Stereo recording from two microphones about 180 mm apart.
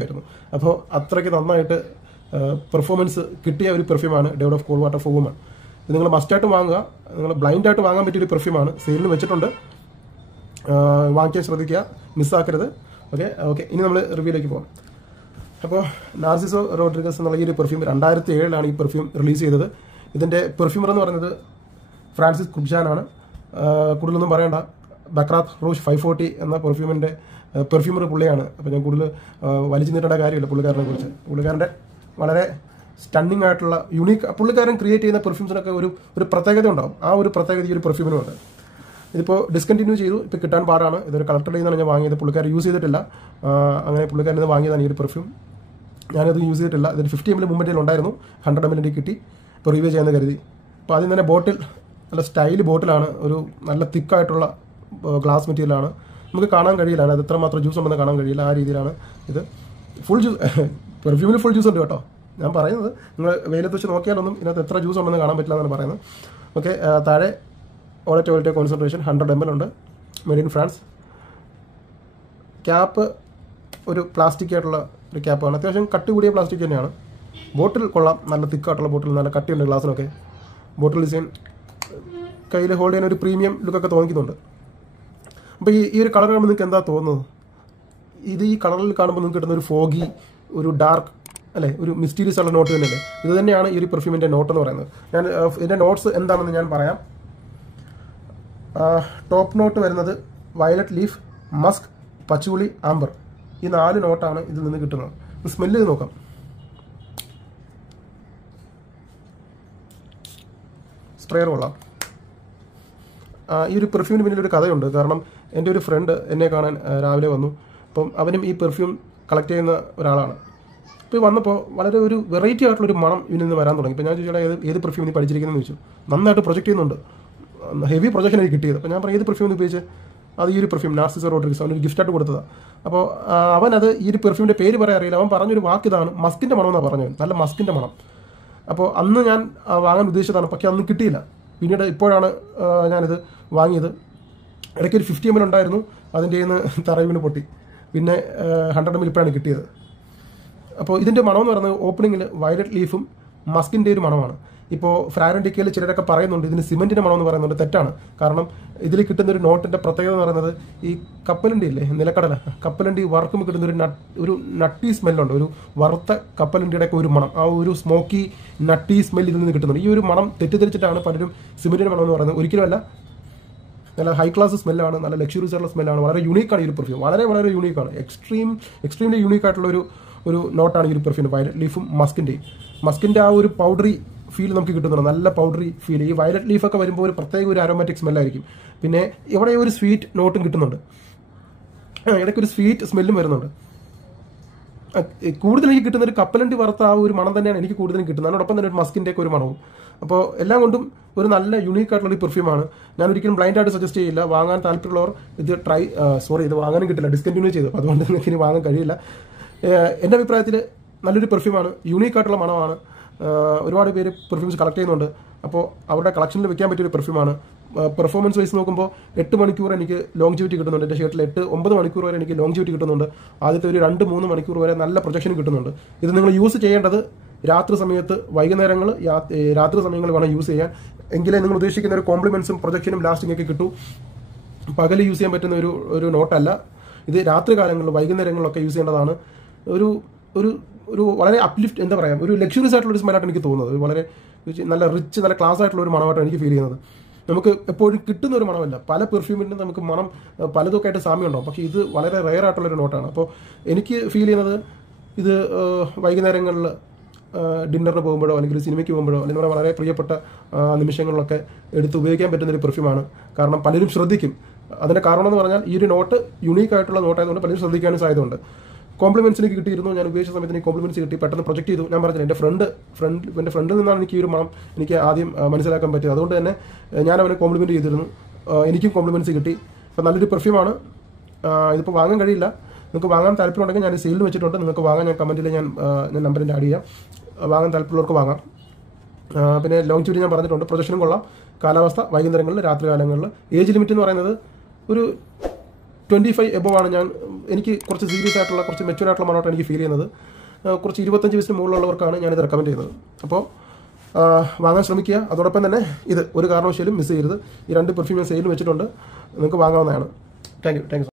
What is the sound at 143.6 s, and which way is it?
A man's voice, 30° right (ahead or behind).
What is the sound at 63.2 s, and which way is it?
A man's voice, 5° right (ahead or behind).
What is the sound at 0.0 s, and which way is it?
A man's voice, 35° right (ahead or behind).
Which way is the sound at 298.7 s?
30° right (ahead or behind).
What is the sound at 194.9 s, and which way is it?
A man's voice, 35° right (ahead or behind).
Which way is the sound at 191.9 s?
40° right (ahead or behind).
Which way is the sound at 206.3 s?
15° right (ahead or behind).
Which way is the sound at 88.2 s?
25° right (ahead or behind).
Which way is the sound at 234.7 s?
40° right (ahead or behind).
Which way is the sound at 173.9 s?
30° right (ahead or behind).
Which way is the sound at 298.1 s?
Centre (ahead or behind).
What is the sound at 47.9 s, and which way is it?
A man's voice, 30° right (ahead or behind).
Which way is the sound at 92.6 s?
Centre (ahead or behind).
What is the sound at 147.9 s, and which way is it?
Speech, 30° right (ahead or behind).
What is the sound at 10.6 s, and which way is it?
Speech, 30° right (ahead or behind).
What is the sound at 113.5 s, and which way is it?
A man's voice, 25° right (ahead or behind).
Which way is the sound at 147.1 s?
20° right (ahead or behind).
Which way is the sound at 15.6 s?
35° right (ahead or behind).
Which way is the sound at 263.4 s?
35° right (ahead or behind).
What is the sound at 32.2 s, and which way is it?
A man's voice, 15° right (ahead or behind).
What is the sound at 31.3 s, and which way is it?
Speech, 50° right (ahead or behind).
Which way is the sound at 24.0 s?
35° right (ahead or behind).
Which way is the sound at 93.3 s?
30° right (ahead or behind).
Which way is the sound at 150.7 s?
30° right (ahead or behind).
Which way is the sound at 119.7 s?
35° right (ahead or behind).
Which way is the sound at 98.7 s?
15° right (ahead or behind).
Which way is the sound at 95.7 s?
25° right (ahead or behind).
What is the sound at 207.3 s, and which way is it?
A man's voice, 40° right (ahead or behind).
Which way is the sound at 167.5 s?
40° right (ahead or behind).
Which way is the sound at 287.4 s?
30° right (ahead or behind).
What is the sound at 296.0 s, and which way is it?
A man's voice, 35° right (ahead or behind).